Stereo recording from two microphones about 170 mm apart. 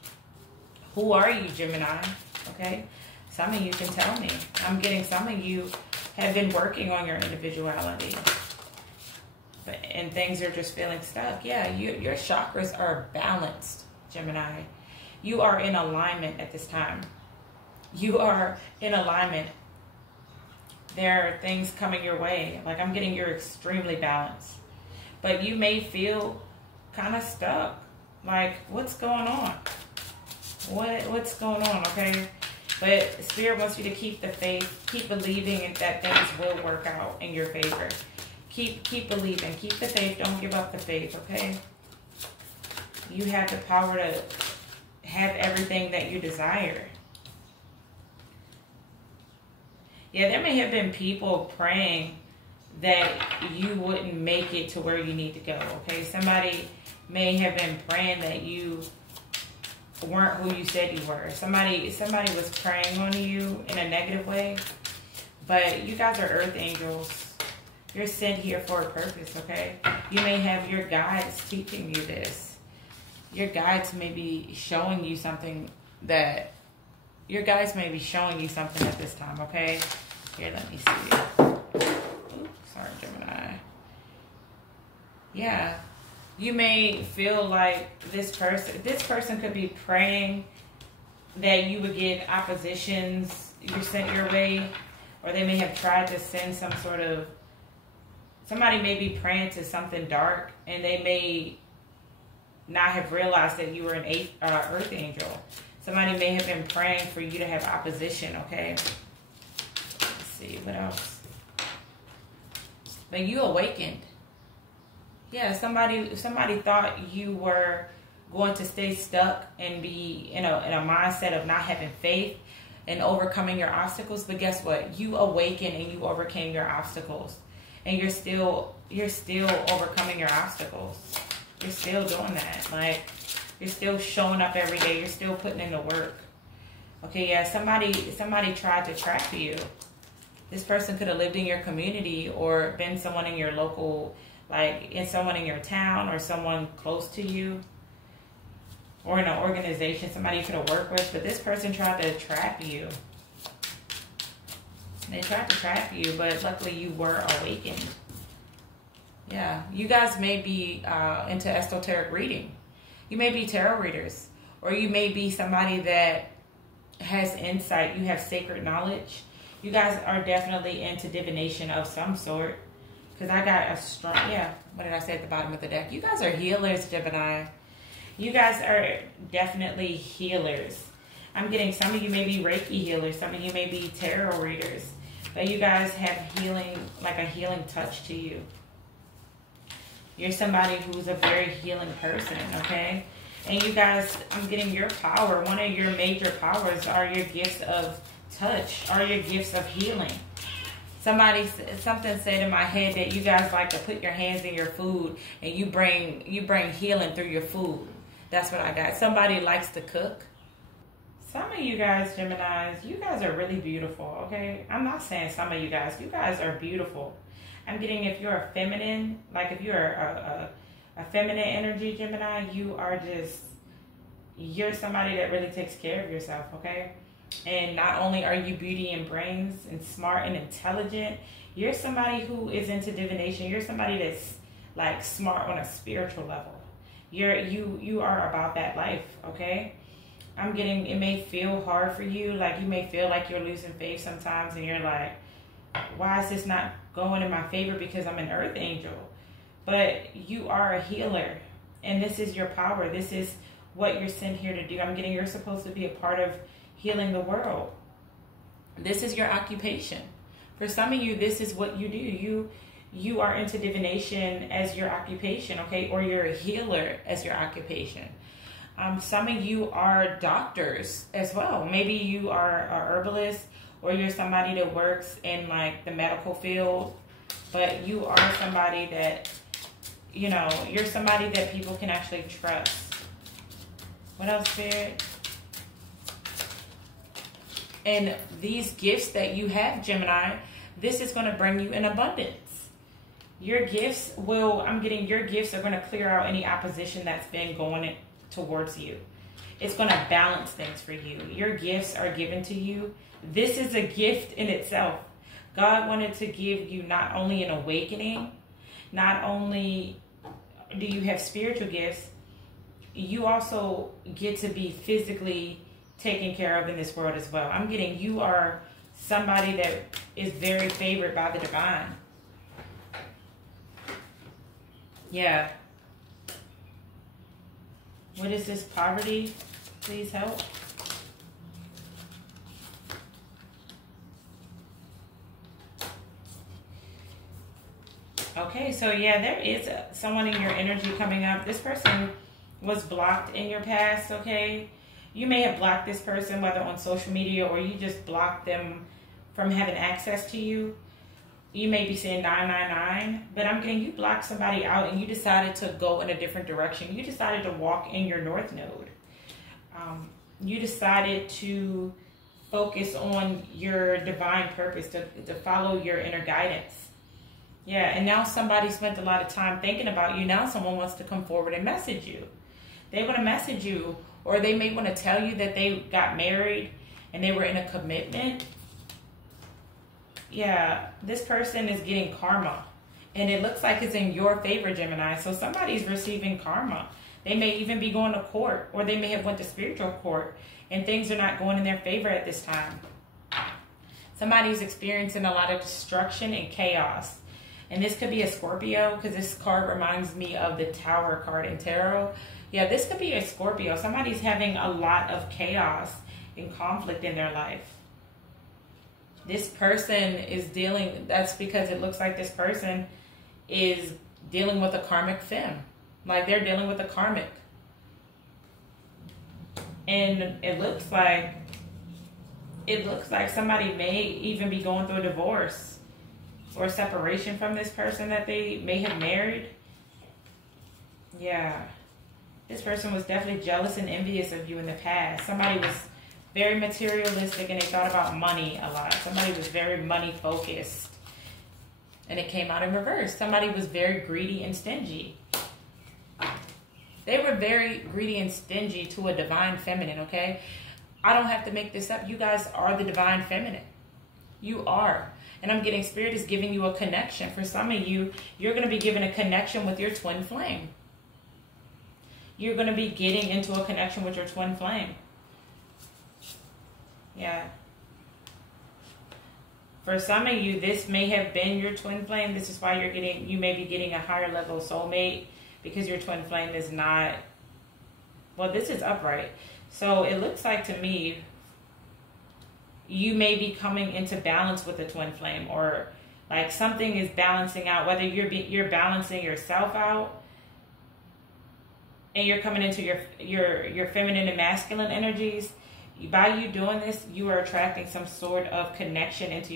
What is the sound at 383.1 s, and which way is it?
Speech, 55° left (ahead or behind).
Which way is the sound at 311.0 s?
50° left (ahead or behind).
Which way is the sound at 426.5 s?
50° left (ahead or behind).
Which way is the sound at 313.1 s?
50° left (ahead or behind).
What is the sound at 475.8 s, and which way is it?
A woman's voice, 50° left (ahead or behind).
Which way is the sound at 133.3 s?
40° left (ahead or behind).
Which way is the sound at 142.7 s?
55° left (ahead or behind).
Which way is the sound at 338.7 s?
55° left (ahead or behind).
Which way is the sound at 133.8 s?
55° left (ahead or behind).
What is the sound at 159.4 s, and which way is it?
A woman's voice, 60° left (ahead or behind).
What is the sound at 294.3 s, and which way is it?
Speech, 50° left (ahead or behind).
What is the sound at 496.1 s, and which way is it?
A woman's voice, 45° left (ahead or behind).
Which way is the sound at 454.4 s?
50° left (ahead or behind).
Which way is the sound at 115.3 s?
60° left (ahead or behind).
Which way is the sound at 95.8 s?
50° left (ahead or behind).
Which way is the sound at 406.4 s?
50° left (ahead or behind).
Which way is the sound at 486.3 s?
50° left (ahead or behind).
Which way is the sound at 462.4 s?
45° left (ahead or behind).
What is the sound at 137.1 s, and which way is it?
A woman's voice, 50° left (ahead or behind).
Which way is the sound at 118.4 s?
55° left (ahead or behind).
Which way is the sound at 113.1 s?
60° left (ahead or behind).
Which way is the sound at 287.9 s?
55° left (ahead or behind).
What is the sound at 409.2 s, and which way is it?
Speech, 55° left (ahead or behind).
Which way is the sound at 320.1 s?
50° left (ahead or behind).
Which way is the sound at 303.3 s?
50° left (ahead or behind).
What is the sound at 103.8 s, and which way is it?
Speech, 40° left (ahead or behind).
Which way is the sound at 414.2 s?
55° left (ahead or behind).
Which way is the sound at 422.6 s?
50° left (ahead or behind).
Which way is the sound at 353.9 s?
45° left (ahead or behind).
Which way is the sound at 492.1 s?
50° left (ahead or behind).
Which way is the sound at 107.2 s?
50° left (ahead or behind).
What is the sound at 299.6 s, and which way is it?
Speech, 50° left (ahead or behind).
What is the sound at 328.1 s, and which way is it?
Speech, 40° left (ahead or behind).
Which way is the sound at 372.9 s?
50° left (ahead or behind).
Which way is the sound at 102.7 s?
60° left (ahead or behind).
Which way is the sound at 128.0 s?
55° left (ahead or behind).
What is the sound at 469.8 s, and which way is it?
Speech, 45° left (ahead or behind).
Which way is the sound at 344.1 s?
45° left (ahead or behind).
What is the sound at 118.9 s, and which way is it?
Speech, 60° left (ahead or behind).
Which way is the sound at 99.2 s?
55° left (ahead or behind).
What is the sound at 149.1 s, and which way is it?
Speech, 50° left (ahead or behind).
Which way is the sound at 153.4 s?
30° left (ahead or behind).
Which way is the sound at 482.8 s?
50° left (ahead or behind).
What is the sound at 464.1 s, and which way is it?
Speech, 45° left (ahead or behind).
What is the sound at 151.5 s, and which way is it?
Speech, 50° left (ahead or behind).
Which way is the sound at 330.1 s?
45° left (ahead or behind).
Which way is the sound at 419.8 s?
50° left (ahead or behind).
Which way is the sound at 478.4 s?
50° left (ahead or behind).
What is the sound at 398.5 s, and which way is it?
Speech, 50° left (ahead or behind).